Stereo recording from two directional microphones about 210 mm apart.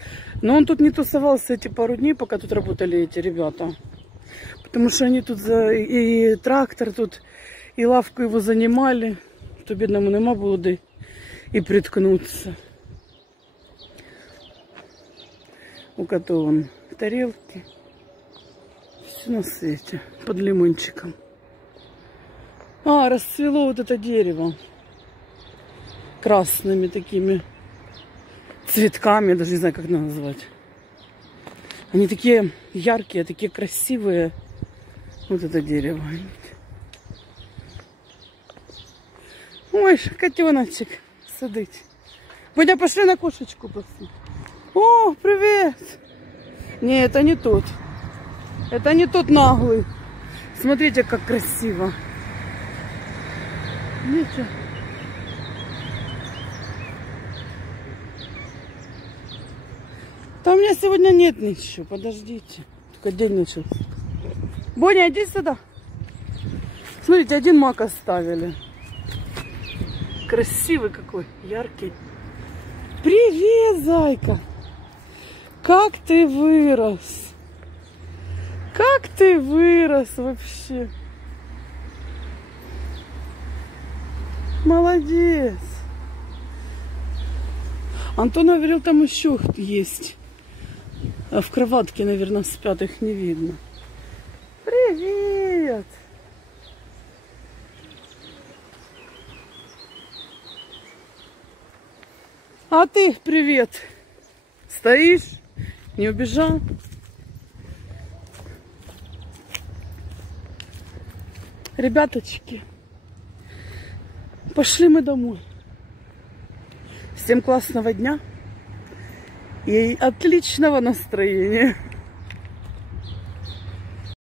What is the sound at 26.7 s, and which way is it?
Speech, 30° left (ahead or behind).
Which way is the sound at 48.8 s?
30° left (ahead or behind).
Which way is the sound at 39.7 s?
20° left (ahead or behind).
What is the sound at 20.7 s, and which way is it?
Speech, 15° left (ahead or behind).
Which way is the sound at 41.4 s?
15° left (ahead or behind).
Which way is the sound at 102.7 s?
20° left (ahead or behind).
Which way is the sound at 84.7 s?
15° left (ahead or behind).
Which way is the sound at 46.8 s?
25° left (ahead or behind).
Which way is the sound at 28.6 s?
20° left (ahead or behind).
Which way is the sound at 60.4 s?
35° left (ahead or behind).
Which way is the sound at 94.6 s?
10° left (ahead or behind).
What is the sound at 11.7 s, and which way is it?
Speech, 15° left (ahead or behind).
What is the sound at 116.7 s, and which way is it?
Speech, 20° left (ahead or behind).